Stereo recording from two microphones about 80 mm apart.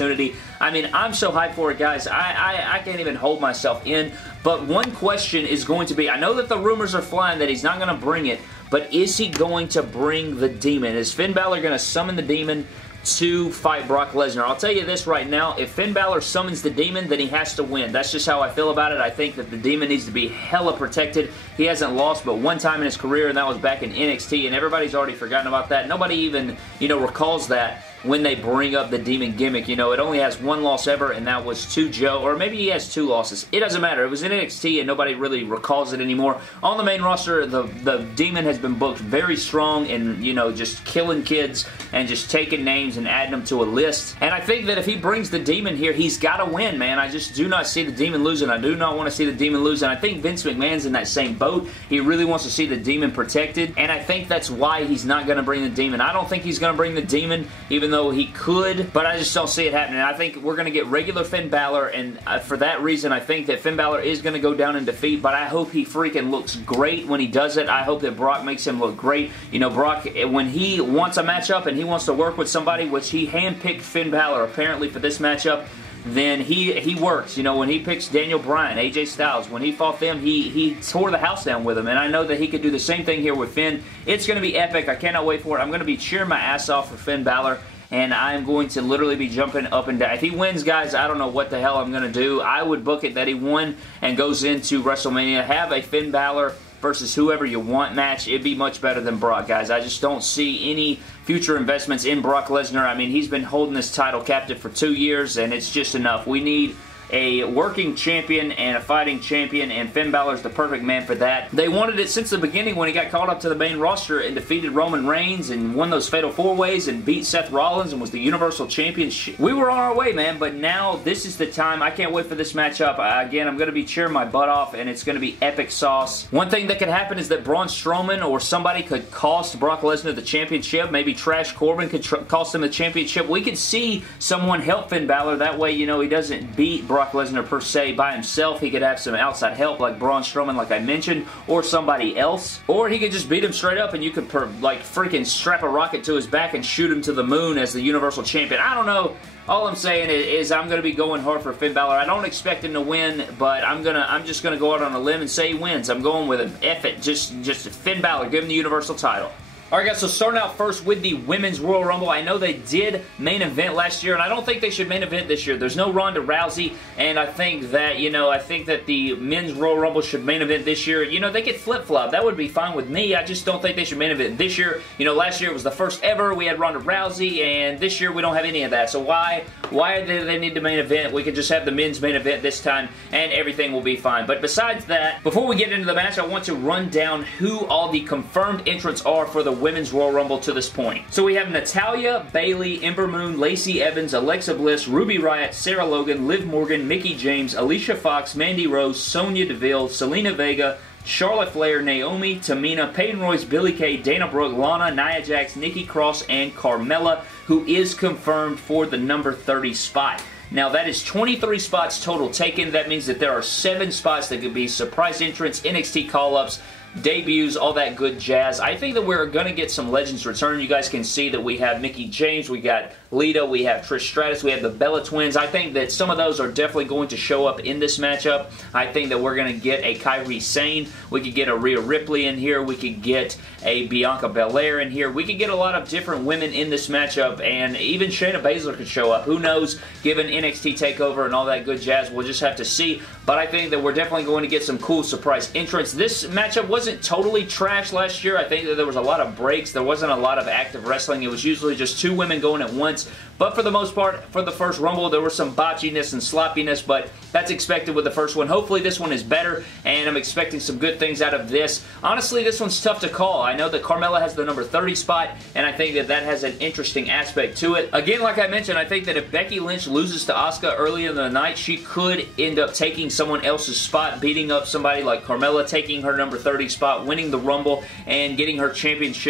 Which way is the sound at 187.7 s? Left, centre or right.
Centre.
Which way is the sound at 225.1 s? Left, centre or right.
Centre.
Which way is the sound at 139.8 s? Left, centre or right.
Centre.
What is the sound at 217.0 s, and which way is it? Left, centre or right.
Speech, centre.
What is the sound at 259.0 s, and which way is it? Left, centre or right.
Speech, centre.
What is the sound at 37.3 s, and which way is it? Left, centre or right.
Speech, centre.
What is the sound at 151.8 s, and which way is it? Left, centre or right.
Speech, centre.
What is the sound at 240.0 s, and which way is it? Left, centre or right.
Speech, centre.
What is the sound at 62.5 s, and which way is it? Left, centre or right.
Speech, centre.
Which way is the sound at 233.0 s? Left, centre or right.
Centre.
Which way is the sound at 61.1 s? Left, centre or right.
Centre.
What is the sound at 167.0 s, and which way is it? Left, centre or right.
A man's voice, centre.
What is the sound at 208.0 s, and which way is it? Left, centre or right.
Speech, centre.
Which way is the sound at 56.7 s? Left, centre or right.
Centre.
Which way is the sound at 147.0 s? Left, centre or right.
Centre.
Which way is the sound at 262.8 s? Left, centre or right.
Centre.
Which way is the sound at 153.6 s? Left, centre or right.
Centre.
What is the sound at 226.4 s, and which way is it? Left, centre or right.
Speech, centre.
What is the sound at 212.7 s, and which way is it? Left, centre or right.
Speech, centre.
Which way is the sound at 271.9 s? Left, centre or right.
Centre.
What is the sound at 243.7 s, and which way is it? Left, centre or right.
Speech, centre.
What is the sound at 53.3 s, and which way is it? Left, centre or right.
Speech, centre.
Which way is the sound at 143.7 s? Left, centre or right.
Centre.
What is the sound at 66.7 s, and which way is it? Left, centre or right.
Speech, centre.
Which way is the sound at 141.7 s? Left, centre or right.
Left.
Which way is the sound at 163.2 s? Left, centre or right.
Centre.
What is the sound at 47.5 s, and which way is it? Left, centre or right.
Speech, centre.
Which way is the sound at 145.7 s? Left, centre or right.
Centre.